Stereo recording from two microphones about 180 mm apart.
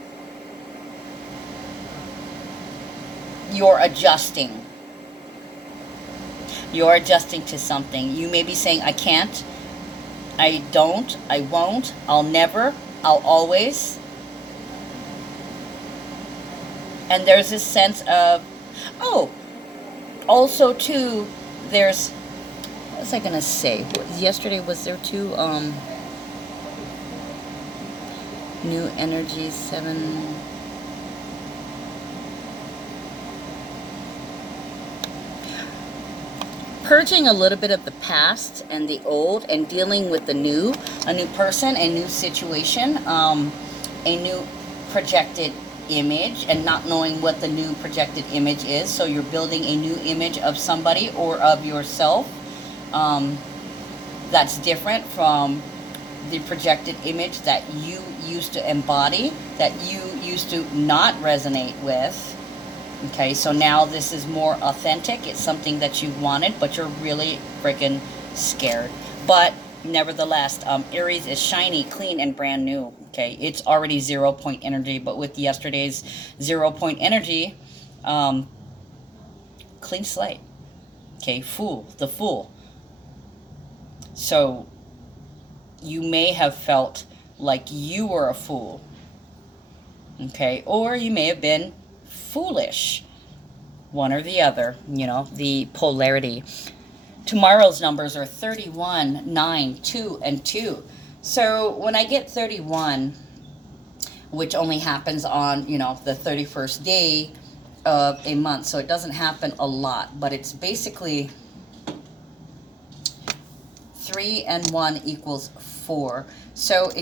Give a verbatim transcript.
you're adjusting. You're adjusting to something. You may be saying, I can't, I don't, I won't, I'll never, I'll always. And there's this sense of, oh, also too, there's, what was I going to say? Yesterday was there too, um, new energies, seven, purging a little bit of the past and the old and dealing with the new, a new person, a new situation, um, a new projected image, and not knowing what the new projected image is. So you're building a new image of somebody or of yourself um, that's different from the projected image that you used to embody, that you used to not resonate with. Okay, so now this is more authentic. It's something that you wanted, but you're really freaking scared. But nevertheless, um, Aries is shiny, clean, and brand new. Okay, it's already zero point energy, but with yesterday's zero point energy, um, clean slate. Okay, fool, the fool. So you may have felt like you were a fool. Okay, or you may have been foolish, one or the other, you know, the polarity. Tomorrow's numbers are thirty-one, nine, two, and two. So when I get thirty-one, which only happens on, you know, the thirty-first day of a month, so it doesn't happen a lot, but it's basically three and one equals four. So it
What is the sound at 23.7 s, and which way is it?
A woman's voice, 30° left (ahead or behind).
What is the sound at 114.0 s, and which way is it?
A woman's voice, 15° left (ahead or behind).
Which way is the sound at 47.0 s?
15° left (ahead or behind).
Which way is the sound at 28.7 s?
25° left (ahead or behind).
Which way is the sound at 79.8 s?
20° left (ahead or behind).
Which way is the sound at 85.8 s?
20° left (ahead or behind).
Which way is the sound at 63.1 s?
15° left (ahead or behind).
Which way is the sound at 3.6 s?
15° left (ahead or behind).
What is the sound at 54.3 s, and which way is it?
Speech, 15° left (ahead or behind).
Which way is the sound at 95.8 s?
30° left (ahead or behind).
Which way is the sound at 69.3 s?
25° left (ahead or behind).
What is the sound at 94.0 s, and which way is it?
Speech, 20° left (ahead or behind).